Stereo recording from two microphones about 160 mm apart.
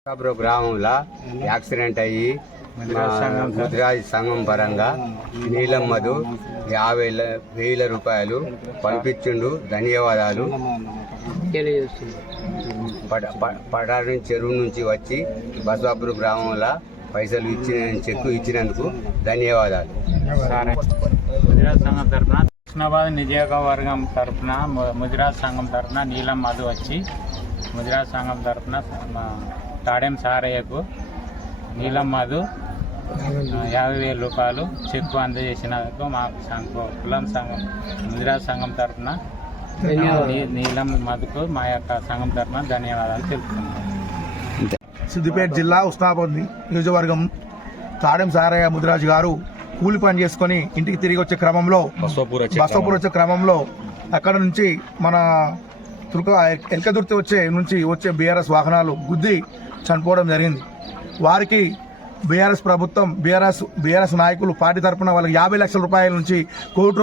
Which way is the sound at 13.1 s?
20° left (ahead or behind).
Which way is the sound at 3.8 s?
25° left (ahead or behind).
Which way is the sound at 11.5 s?
Centre (ahead or behind).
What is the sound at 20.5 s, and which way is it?
Speech, 15° right (ahead or behind).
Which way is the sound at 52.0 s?
90° left.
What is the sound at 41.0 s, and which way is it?
Speech, 25° left (ahead or behind).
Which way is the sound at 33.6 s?
25° left (ahead or behind).